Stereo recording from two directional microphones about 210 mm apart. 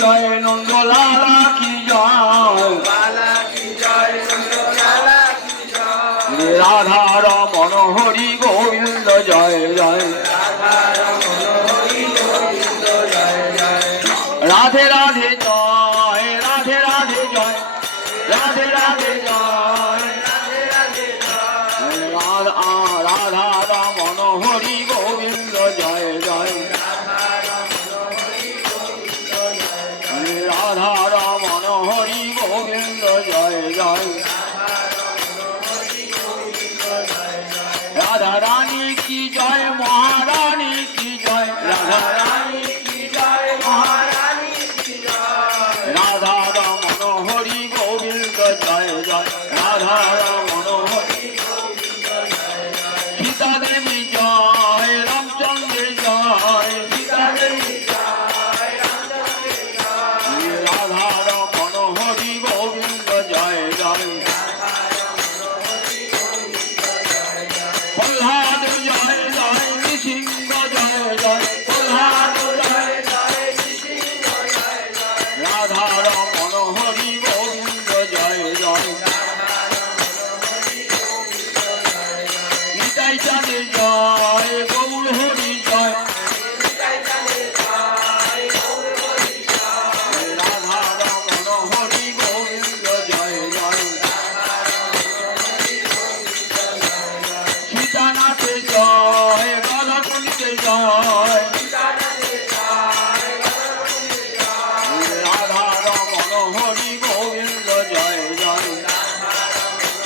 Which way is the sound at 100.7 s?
30° left (ahead or behind).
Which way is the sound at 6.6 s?
30° left (ahead or behind).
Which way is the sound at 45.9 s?
30° left (ahead or behind).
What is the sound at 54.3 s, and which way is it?
Music, 30° left (ahead or behind).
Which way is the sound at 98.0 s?
30° left (ahead or behind).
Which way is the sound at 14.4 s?
35° left (ahead or behind).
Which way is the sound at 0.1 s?
35° left (ahead or behind).